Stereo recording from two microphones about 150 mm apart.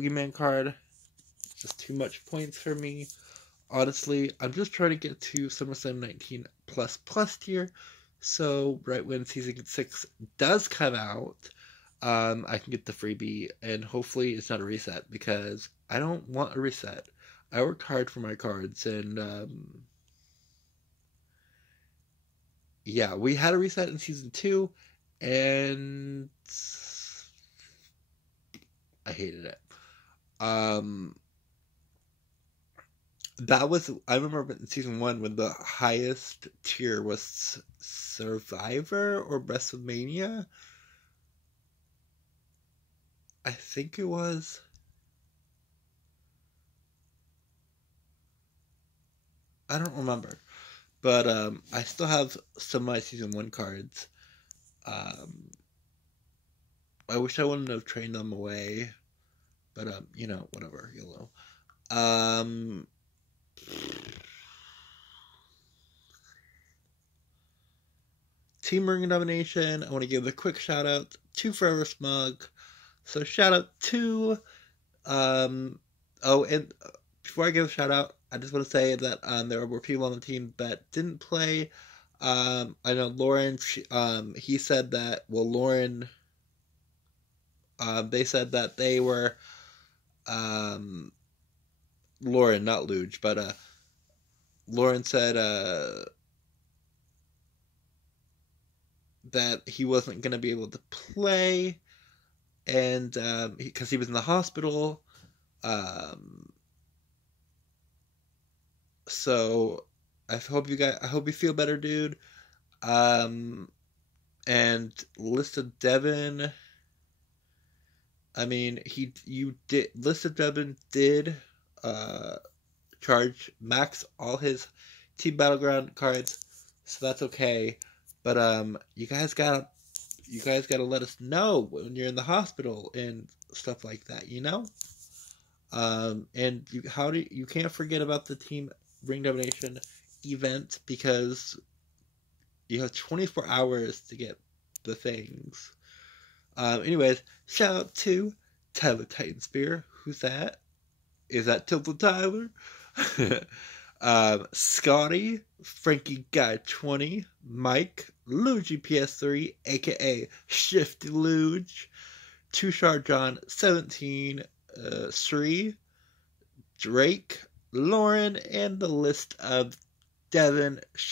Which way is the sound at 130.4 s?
40° left (ahead or behind).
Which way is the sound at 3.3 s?
20° left (ahead or behind).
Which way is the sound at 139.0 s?
35° left (ahead or behind).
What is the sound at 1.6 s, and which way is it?
Speech, 30° left (ahead or behind).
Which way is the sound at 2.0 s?
50° left (ahead or behind).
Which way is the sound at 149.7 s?
15° left (ahead or behind).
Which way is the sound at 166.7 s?
25° left (ahead or behind).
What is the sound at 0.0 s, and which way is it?
Speech, 15° left (ahead or behind).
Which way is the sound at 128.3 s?
25° left (ahead or behind).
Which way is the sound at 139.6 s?
45° left (ahead or behind).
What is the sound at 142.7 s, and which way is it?
Speech, 30° left (ahead or behind).